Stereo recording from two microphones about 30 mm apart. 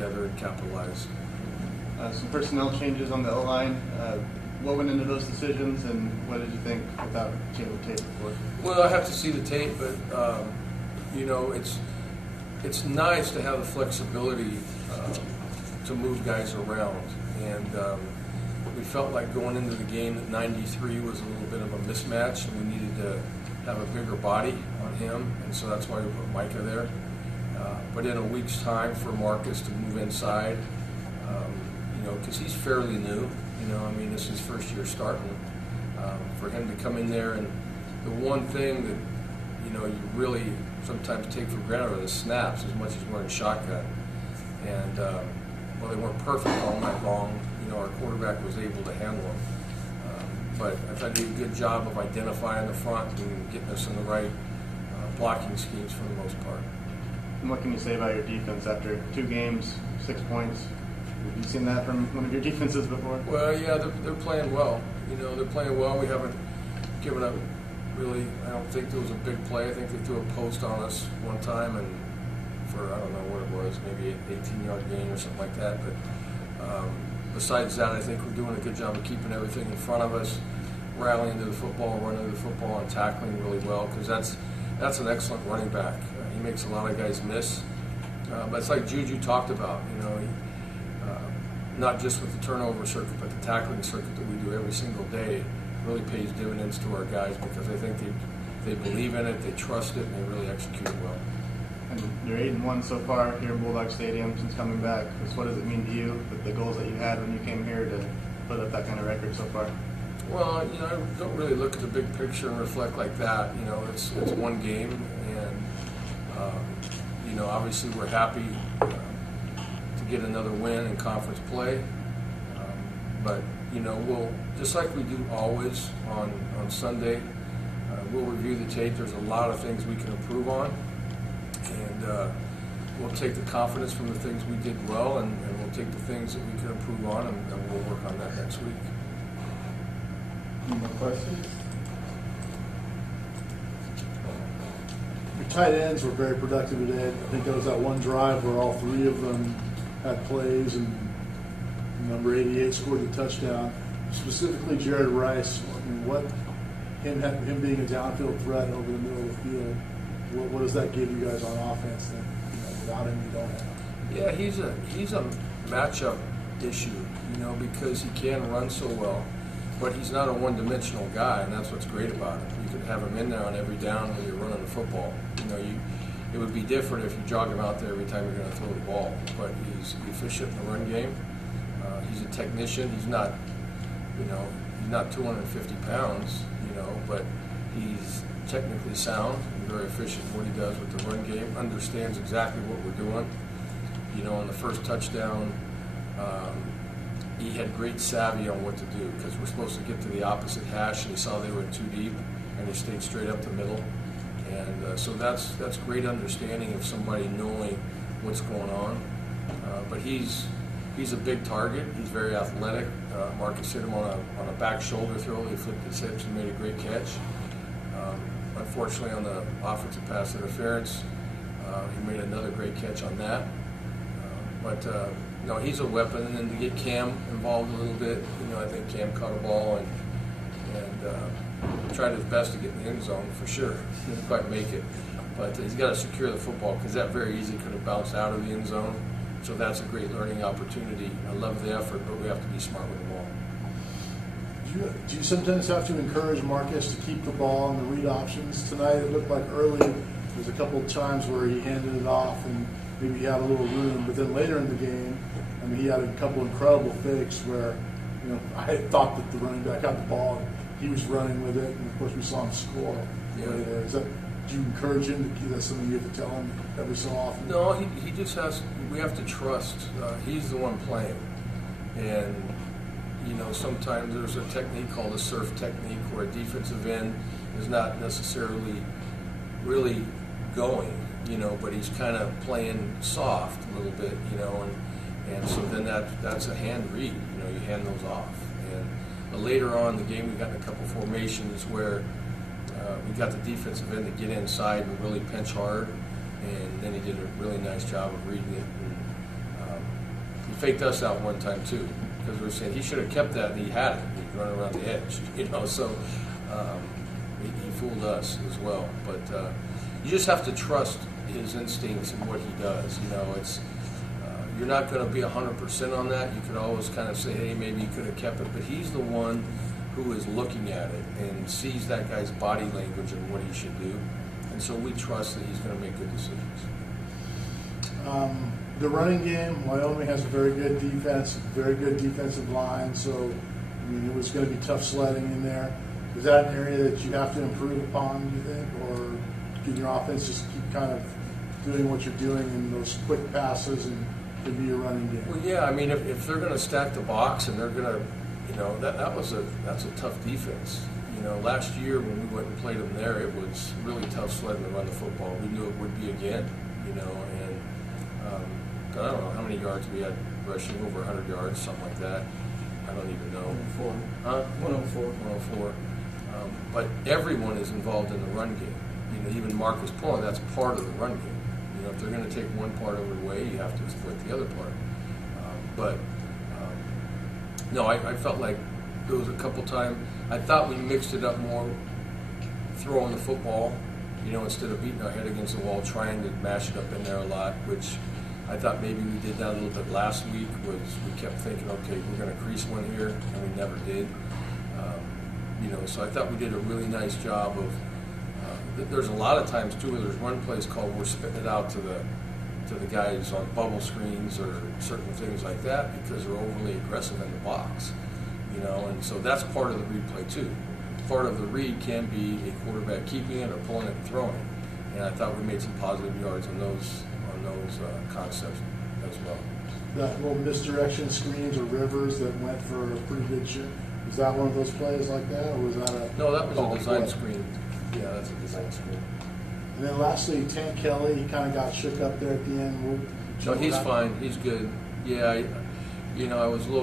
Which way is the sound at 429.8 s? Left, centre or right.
Right.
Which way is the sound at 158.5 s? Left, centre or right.
Centre.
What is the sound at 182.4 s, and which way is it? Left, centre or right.
A man's voice, centre.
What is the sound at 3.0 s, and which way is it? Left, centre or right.
A man's voice, left.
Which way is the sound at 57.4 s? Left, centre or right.
Centre.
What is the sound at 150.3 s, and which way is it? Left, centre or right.
Speech, right.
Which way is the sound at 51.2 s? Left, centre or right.
Centre.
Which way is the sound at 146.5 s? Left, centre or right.
Right.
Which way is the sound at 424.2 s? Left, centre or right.
Right.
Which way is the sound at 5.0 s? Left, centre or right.
Left.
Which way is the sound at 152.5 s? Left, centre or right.
Right.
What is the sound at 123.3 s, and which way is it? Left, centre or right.
A man's voice, centre.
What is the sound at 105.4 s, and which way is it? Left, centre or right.
A man's voice, left.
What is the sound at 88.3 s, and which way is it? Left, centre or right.
A man's voice, centre.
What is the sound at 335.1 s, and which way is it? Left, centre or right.
A man's voice, right.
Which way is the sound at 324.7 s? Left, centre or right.
Centre.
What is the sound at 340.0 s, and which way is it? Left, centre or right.
A man's voice, right.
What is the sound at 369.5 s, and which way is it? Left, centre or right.
A man's voice, centre.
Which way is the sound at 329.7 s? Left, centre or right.
Right.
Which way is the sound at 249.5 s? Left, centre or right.
Right.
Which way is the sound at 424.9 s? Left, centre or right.
Right.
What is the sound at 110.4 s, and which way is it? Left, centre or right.
Speech, centre.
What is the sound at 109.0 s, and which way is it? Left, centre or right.
A man's voice, left.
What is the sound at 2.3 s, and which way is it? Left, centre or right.
A man's voice, left.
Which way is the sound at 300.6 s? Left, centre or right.
Centre.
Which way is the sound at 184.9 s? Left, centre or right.
Centre.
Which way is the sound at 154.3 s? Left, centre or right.
Right.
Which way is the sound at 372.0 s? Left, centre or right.
Centre.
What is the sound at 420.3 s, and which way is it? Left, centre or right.
Speech, right.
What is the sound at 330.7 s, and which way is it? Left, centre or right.
A man's voice, right.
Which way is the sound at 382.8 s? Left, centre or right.
Centre.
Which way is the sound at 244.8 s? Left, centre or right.
Right.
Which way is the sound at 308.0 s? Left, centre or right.
Centre.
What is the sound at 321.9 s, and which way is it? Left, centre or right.
Speech, centre.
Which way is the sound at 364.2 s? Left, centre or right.
Centre.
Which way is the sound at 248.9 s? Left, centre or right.
Right.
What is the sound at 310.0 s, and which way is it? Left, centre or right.
A man's voice, centre.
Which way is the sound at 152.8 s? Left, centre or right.
Right.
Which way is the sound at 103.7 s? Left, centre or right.
Left.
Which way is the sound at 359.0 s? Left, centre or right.
Centre.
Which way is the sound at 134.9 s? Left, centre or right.
Centre.